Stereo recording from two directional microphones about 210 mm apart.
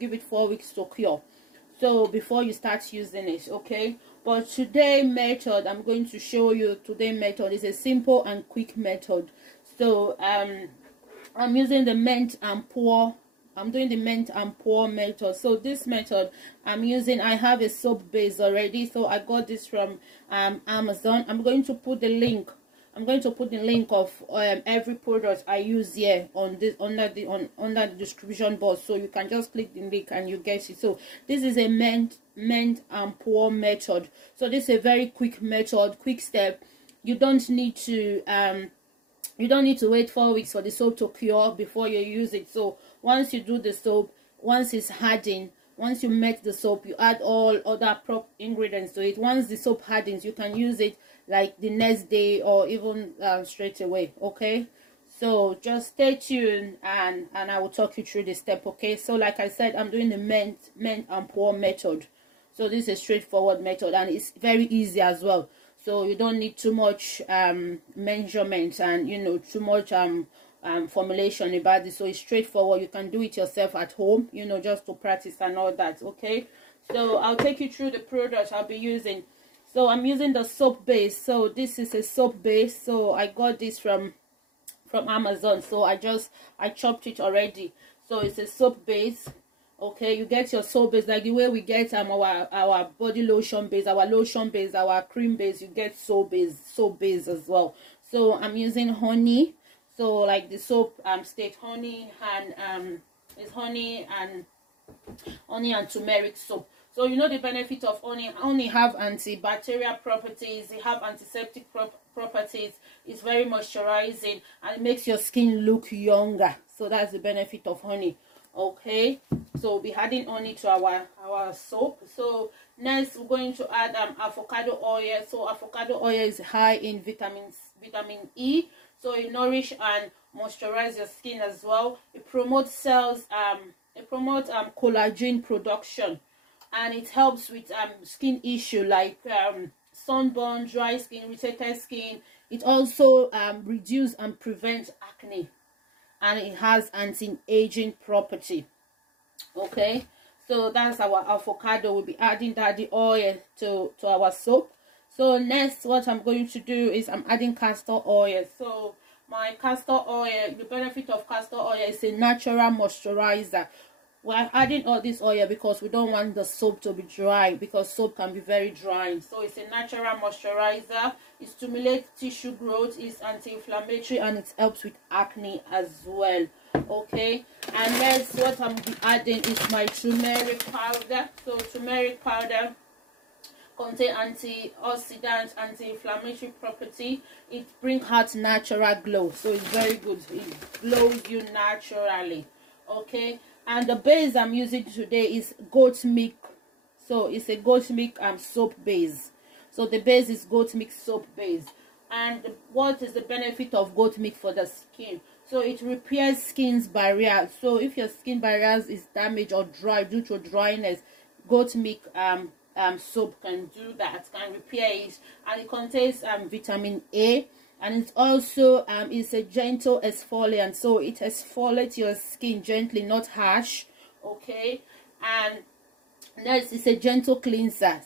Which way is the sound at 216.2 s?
40° right (ahead or behind).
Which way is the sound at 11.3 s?
40° right (ahead or behind).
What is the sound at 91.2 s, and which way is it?
Speech, 45° right (ahead or behind).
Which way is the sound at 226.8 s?
40° right (ahead or behind).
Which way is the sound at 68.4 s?
40° right (ahead or behind).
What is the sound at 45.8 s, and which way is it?
Speech, 40° right (ahead or behind).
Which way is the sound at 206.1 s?
40° right (ahead or behind).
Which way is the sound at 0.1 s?
45° right (ahead or behind).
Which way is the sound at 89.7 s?
40° right (ahead or behind).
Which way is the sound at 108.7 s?
40° right (ahead or behind).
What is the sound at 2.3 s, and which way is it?
Speech, 40° right (ahead or behind).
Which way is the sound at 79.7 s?
35° right (ahead or behind).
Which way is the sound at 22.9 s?
45° right (ahead or behind).